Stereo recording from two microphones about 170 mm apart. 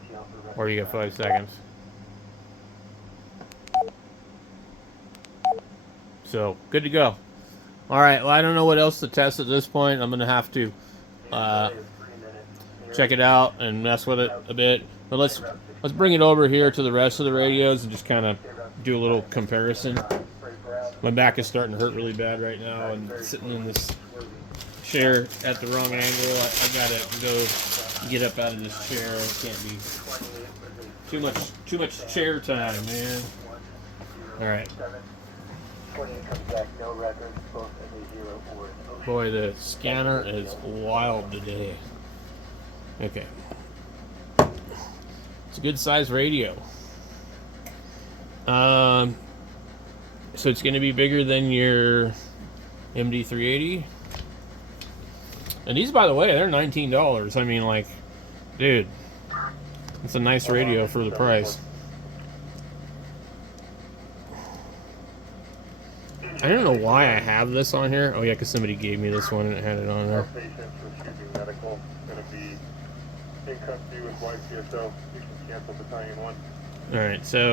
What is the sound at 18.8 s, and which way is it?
Speech, 55° right (ahead or behind).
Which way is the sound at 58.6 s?
50° right (ahead or behind).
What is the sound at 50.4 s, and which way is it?
Speech, 35° right (ahead or behind).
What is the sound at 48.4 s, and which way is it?
Speech, 50° right (ahead or behind).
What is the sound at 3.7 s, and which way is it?
Telephone dialing, 15° left (ahead or behind).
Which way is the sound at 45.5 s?
30° right (ahead or behind).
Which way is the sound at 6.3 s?
15° right (ahead or behind).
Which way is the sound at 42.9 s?
45° right (ahead or behind).